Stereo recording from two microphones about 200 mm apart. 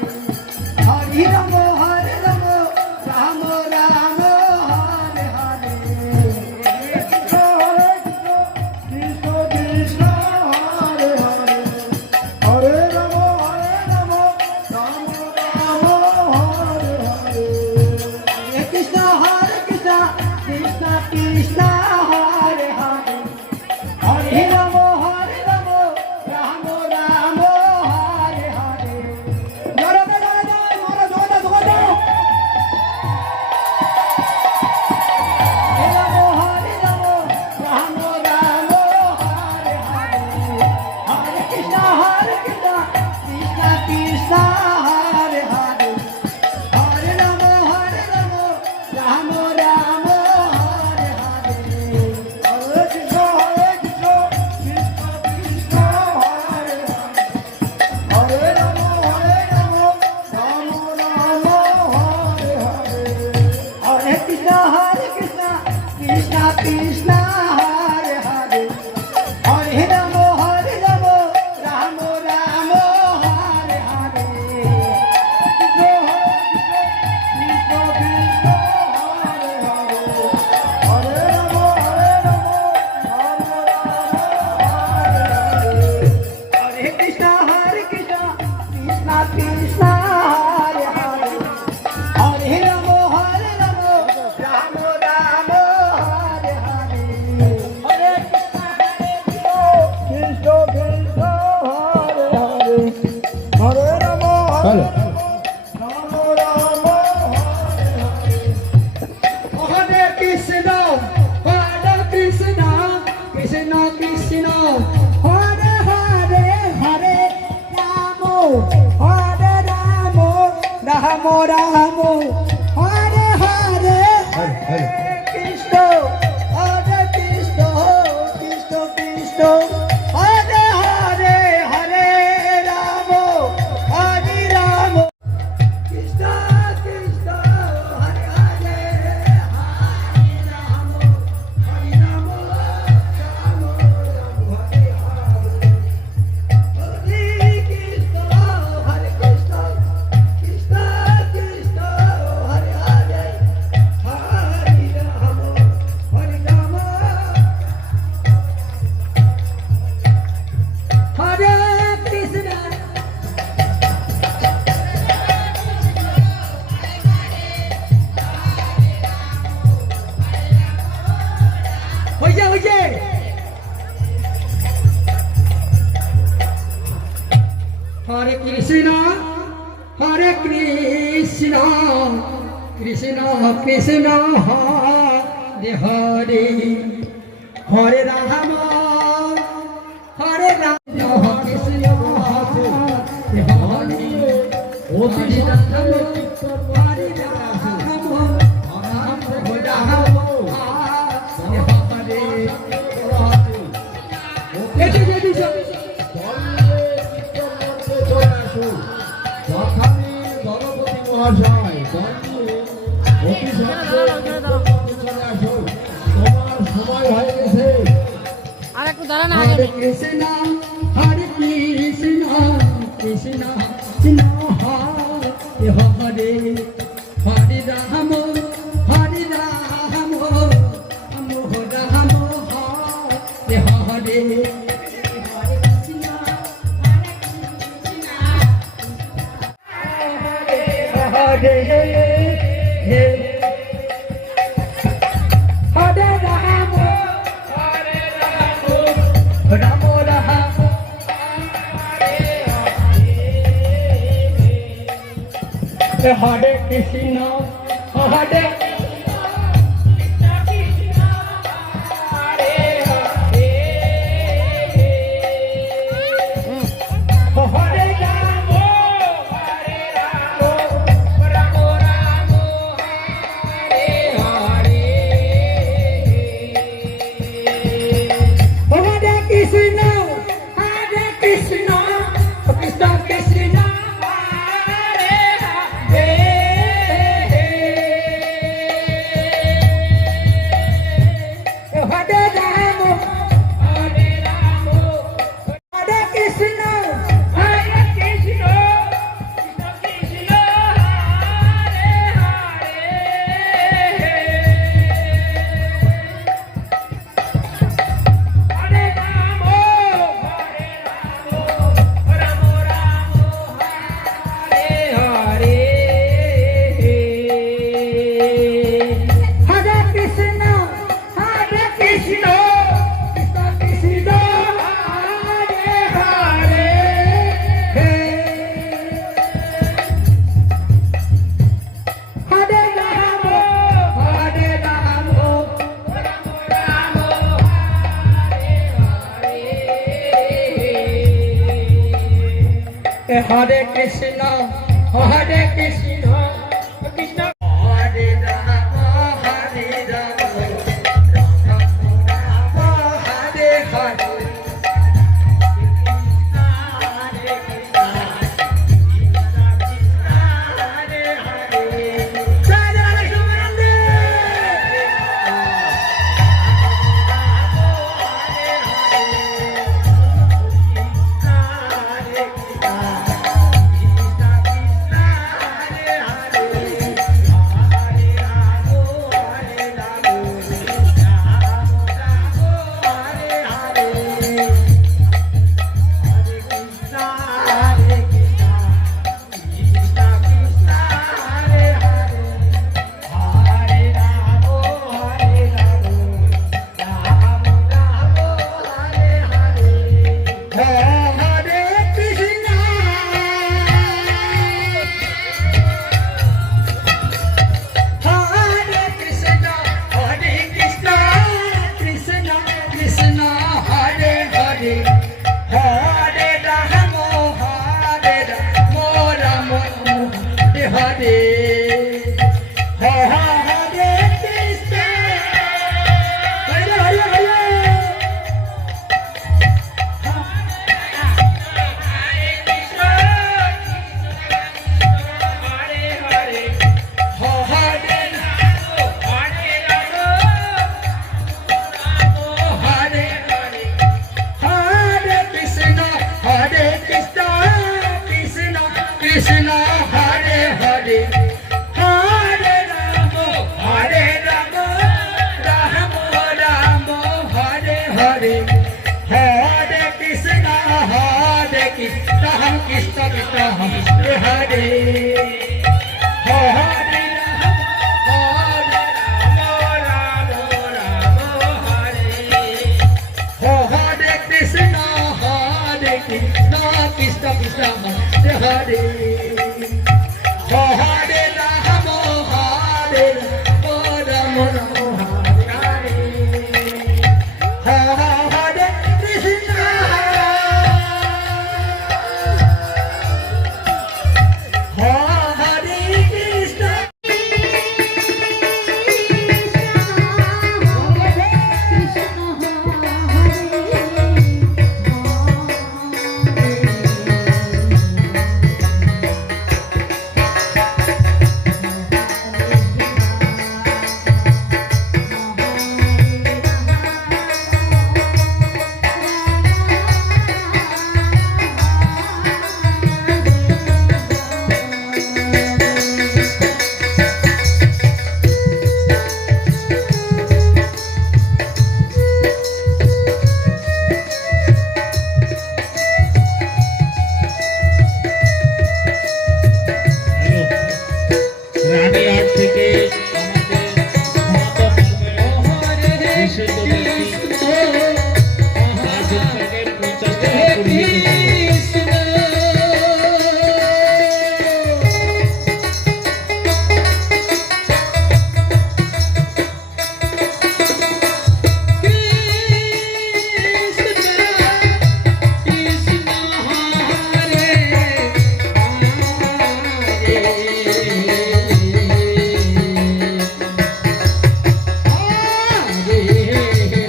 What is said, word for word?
हरि राम हरे राम राम राम हरे हरे कृष्ण हरे कृष्ण कृष्ण हरे हरे हरे राम हरे राम राम राम हरे हरे हरे कृष्ण हरे कृष्ण कृष्ण कृष्ण हरे हरे हरे राम हरे राम राम राम हरे हरे कृष्ण हरे हरे हरे राम हरे राम राम राम हरे हरे कृष्ण कृष्ण हरे हरे हरे राम हरे राम राम राम हरे हरे हरे कृष्ण हरे कृष्ण कृष्ण कृष्ण हरे हरे हरे राम हरे Ram Ram Ram Halo. Hare Krishna, Hare Krishna, Krishna Krishna, Hare Hare, Hare Ramo, Hare Ramo, Ramo Ramo, Hare Hare, Hare Krishna, Hare Krishna, Krishna Krishna. Hare Krishna, Hare Krishna, Krishna Krishna, Hare Hare, Hare Rama, Hare Rama, Krishna Hare Hare, O Krishna Hare Rama, Hare Rama, Hare Hare. যথানি দলপতি মহাশয় অতি সত্ত্বে চলে আসো, তোমার সময় হয়ে গেছে। আর একটু দাঁড়ান। হরে কৃষ্ণ হরে কৃষ্ণ কৃষ্ণ কৃষ্ণ হরে হরে হরে রাম হরে Ram Ram Ram Hare Hare Hare Hare Rama, Hare Rama, Rama Rama, Hare Krishna, Hare Hare Krishna, Hare Krishna, Krishna Hare Rama, Hare Rama, Rama Hare Hare, Hare Krishna, Krishna Hare Hare. Jai Jai Krishna. Krishna Hare Hare, Hare Rama, Hare Rama, Rama Rama Hare Hare, Hare Krishna, Hare Krishna, Krishna Krishna Hare Hare, Hare Rama, Rama Rama Hare, Hare Krishna, Hare Krishna, Krishna Krishna Hare Hare.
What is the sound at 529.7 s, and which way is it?
Music, 55° left (ahead or behind).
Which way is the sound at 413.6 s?
75° left (ahead or behind).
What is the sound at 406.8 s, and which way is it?
Music, 55° left (ahead or behind).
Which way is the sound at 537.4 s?
50° left (ahead or behind).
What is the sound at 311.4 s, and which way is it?
Music, 50° left (ahead or behind).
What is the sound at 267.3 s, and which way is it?
Music, 40° left (ahead or behind).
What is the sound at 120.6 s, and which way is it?
Music, 5° left (ahead or behind).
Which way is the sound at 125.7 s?
5° left (ahead or behind).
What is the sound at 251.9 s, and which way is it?
Music, 45° left (ahead or behind).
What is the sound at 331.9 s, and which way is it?
Music, 50° left (ahead or behind).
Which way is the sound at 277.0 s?
45° left (ahead or behind).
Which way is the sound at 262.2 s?
40° left (ahead or behind).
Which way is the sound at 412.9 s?
50° left (ahead or behind).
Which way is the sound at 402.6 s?
50° left (ahead or behind).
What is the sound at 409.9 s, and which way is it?
Music, 65° left (ahead or behind).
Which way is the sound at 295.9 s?
45° left (ahead or behind).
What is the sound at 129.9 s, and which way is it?
Music, 20° left (ahead or behind).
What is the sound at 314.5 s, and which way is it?
Music, 50° left (ahead or behind).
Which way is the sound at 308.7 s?
50° left (ahead or behind).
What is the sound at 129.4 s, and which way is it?
Music, centre (ahead or behind).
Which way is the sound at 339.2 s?
50° left (ahead or behind).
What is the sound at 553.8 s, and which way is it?
Music, 55° left (ahead or behind).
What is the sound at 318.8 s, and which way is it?
Music, 50° left (ahead or behind).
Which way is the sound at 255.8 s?
35° left (ahead or behind).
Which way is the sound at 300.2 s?
50° left (ahead or behind).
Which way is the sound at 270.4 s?
40° left (ahead or behind).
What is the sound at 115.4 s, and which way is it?
Music, 50° right (ahead or behind).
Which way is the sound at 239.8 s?
40° left (ahead or behind).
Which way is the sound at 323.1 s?
50° left (ahead or behind).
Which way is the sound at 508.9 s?
65° left (ahead or behind).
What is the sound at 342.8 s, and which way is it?
Music, 50° left (ahead or behind).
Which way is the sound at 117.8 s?
25° right (ahead or behind).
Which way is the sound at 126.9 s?
25° right (ahead or behind).